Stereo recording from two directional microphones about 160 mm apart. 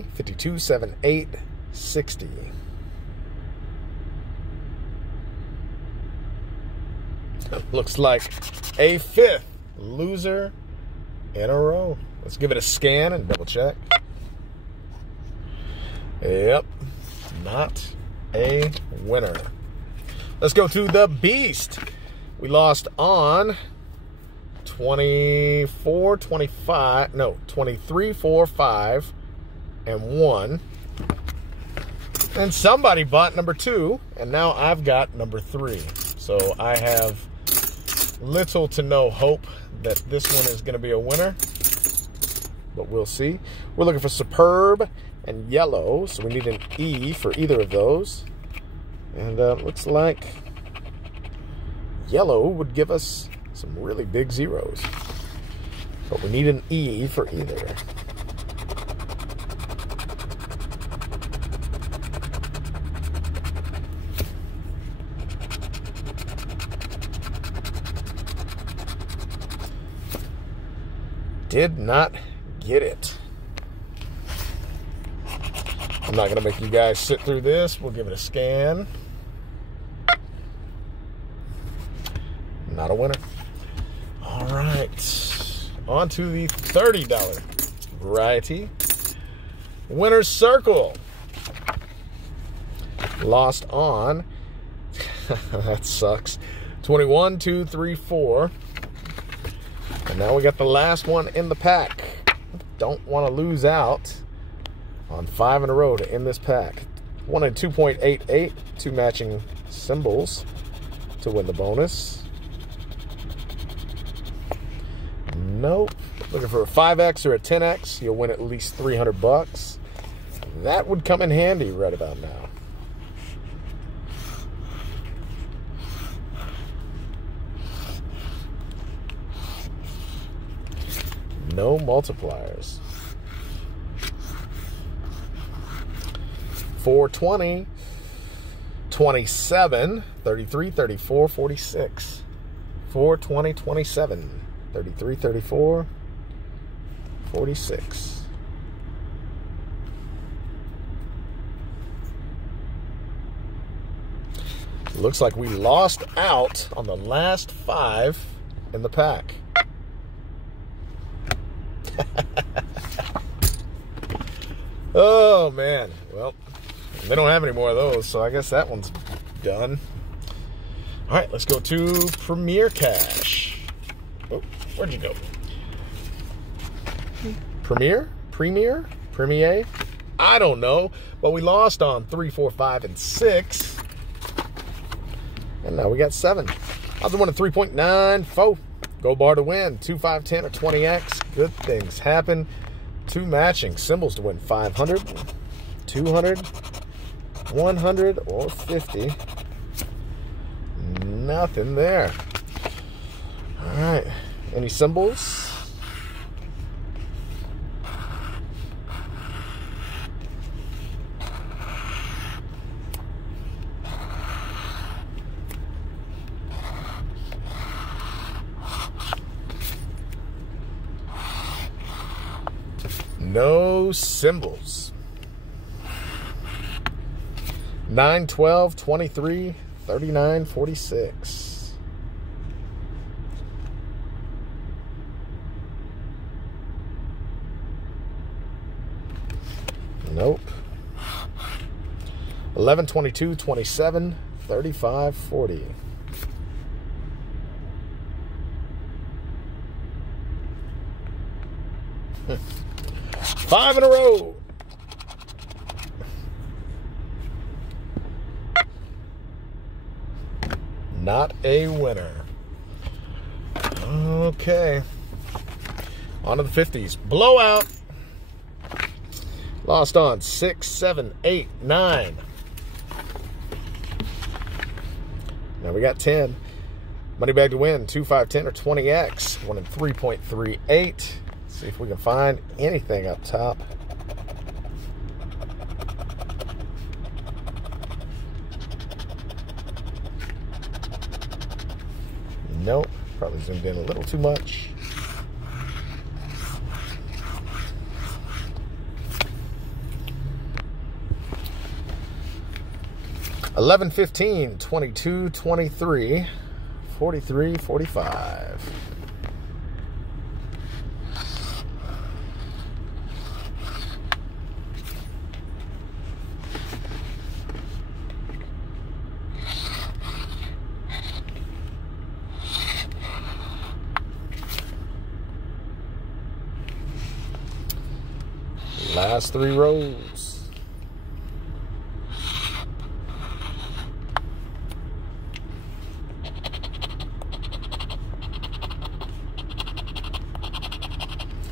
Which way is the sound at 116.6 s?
30° right (ahead or behind).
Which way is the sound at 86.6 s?
50° right (ahead or behind).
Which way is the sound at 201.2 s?
25° right (ahead or behind).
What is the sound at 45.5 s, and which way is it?
Speech, 30° right (ahead or behind).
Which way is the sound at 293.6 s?
25° right (ahead or behind).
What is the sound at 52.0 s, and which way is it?
Speech, 35° right (ahead or behind).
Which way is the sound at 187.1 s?
30° right (ahead or behind).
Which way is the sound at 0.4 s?
30° right (ahead or behind).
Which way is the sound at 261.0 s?
35° right (ahead or behind).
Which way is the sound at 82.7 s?
30° right (ahead or behind).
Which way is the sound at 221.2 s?
20° left (ahead or behind).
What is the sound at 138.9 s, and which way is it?
Speech, 30° right (ahead or behind).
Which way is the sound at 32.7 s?
45° right (ahead or behind).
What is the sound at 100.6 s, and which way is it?
Speech, 45° right (ahead or behind).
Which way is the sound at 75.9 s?
25° right (ahead or behind).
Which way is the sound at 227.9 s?
30° right (ahead or behind).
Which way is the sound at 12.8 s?
30° right (ahead or behind).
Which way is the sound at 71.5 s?
35° right (ahead or behind).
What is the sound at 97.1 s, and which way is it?
Speech, 35° right (ahead or behind).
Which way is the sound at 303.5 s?
30° right (ahead or behind).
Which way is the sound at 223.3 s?
35° right (ahead or behind).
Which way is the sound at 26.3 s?
55° right (ahead or behind).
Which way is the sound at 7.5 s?
35° right (ahead or behind).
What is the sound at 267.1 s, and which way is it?
Speech, 50° right (ahead or behind).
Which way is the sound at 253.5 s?
25° right (ahead or behind).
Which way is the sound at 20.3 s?
30° right (ahead or behind).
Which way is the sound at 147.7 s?
25° right (ahead or behind).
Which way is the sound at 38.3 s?
50° right (ahead or behind).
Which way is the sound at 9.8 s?
55° right (ahead or behind).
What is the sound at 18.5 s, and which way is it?
Speech, 35° right (ahead or behind).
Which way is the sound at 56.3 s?
30° right (ahead or behind).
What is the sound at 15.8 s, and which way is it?
Vehicle, 30° right (ahead or behind).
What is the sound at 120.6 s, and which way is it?
Speech, 30° right (ahead or behind).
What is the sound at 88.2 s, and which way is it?
Speech, 45° right (ahead or behind).